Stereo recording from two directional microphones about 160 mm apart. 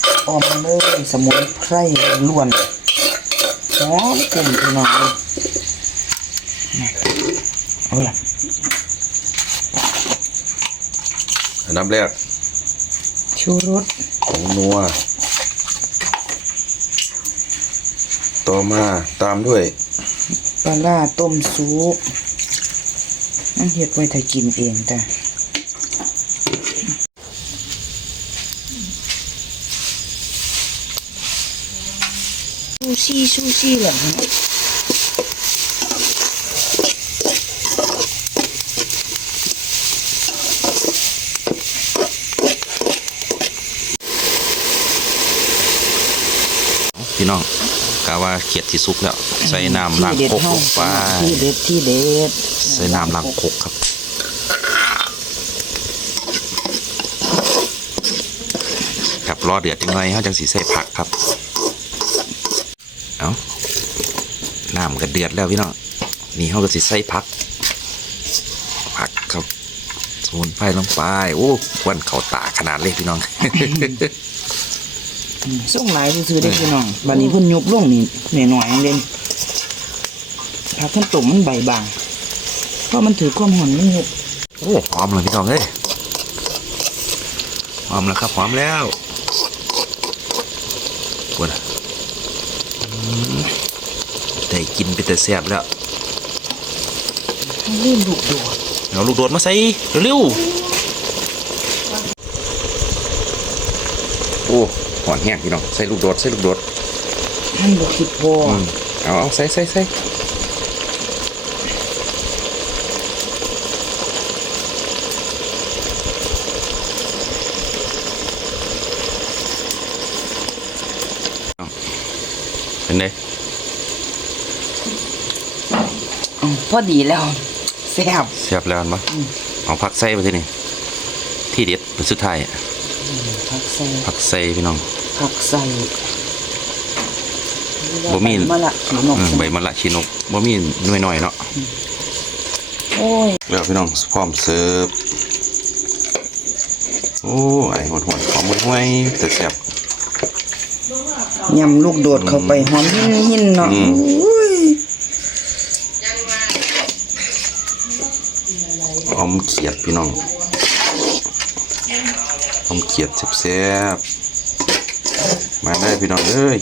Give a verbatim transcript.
อมเลยสมุนไพรล้วนหอมกลุ่มพี่น้องเลยเอาละอันดับแรกชูรสผงนัวต่อมาตามด้วยปลาล่าต้มซุปนั่งเฮ็ดไว้ถ้ากินเองจ้ะซูชิซูชิเหรอพี่น้องกะว่าเขียดที่สุกแล้วใส่น้ำล้างคกลงไปที่เด็ดที่เด็ดใส่น้ำล้างคกครับครับรอเดือดยังไงเขาจังสีใส่ผักครับเอาน้ำก็เดือดแล้วพี่น้องนี่เขาก็สิใส่ผักผักครับสมุนไพรลงไปโอ้ควันเขาตาขนาดเล็กพี่น้องส่งหลายซื้อได้พี่น้องบัดนี้เพิ่นยกลงนี่หน่อยๆเด่นผักขั้นตุ่มมันใบบางเพราะมันถือความหอมมันยกโอ้หอมเลยพี่น้องเอ้ยหอมแล้วครับหอมแล้วปวดได้กินไปแต่แซ่บแล้วเล่นลูกโดดเอาลูกโดดมาใส่เร็วๆโอ้หอนแห้งพี่น้องใส่ลูกโดดใส่ลูกโดดให้ลูกคิดพอเอาเอาใส่ใส่ใส่เป็นไงพอดีแล้วแซ่บแซ่บแล้วมั้ยเอาผักใส่ไปที่นี่ที่เด็ดเป็นสุดท้ายผักใส่ผักใส่พี่น้องผักใส่บะหมี่มะละชีนกใบมะละชีนกบะหมี่หน่อยๆเนาะโอ้ยแล้วพี่น้องพร้อมเสิร์ฟโอ้ไอ้หัวหัวหอมห้วยแต่แซ่บยำลูกโดดเข้าไปหอมหินๆเนาะหอมเขียดพี่น้องหอมเขียดแซ่บๆมาได้พี่น้องเอ้ย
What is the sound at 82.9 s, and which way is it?
Speech, 35° right (ahead or behind).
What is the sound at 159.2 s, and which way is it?
Speech, 5° left (ahead or behind).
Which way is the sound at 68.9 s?
5° left (ahead or behind).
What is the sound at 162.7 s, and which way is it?
Speech, 5° left (ahead or behind).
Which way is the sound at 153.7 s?
5° left (ahead or behind).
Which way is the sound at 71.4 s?
10° left (ahead or behind).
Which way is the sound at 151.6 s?
15° right (ahead or behind).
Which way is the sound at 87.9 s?
5° right (ahead or behind).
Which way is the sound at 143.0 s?
5° right (ahead or behind).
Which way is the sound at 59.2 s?
Centre (ahead or behind).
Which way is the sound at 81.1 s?
45° right (ahead or behind).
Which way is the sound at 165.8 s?
5° left (ahead or behind).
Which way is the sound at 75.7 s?
45° right (ahead or behind).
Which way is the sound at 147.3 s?
Centre (ahead or behind).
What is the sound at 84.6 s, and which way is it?
Speech, 5° left (ahead or behind).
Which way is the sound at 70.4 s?
5° left (ahead or behind).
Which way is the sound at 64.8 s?
5° left (ahead or behind).